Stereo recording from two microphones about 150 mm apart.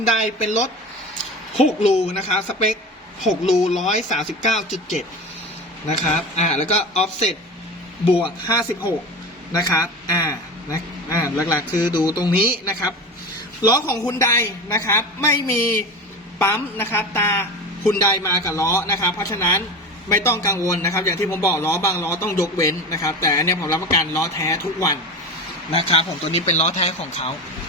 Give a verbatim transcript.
ใดเป็นรถหกรูนะคะสเปคหกรู หนึ่งร้อยสามสิบเก้าจุดเจ็ด นะครับอ่าแล้วก็ออฟเซ็ตบวกห้าสิบหกนะครับอ่านะอ่าหลักๆคือดูตรงนี้นะครับล้อของฮุนไดนะครับไม่มีปั๊มนะครับตาฮุนไดมากับล้อนะครับเพราะฉะนั้นไม่ต้องกังวลนะครับอย่างที่ผมบอกล้อบางล้อต้องยกเว้นนะครับแต่อันนี้ผมรับประกันล้อแท้ทุกวันนะครับผมตัวนี้เป็นล้อแท้ของเขา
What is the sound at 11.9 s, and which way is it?
Music, 25° left (ahead or behind).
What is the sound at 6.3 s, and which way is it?
Speech, 50° left (ahead or behind).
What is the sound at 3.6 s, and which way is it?
Speech, 50° left (ahead or behind).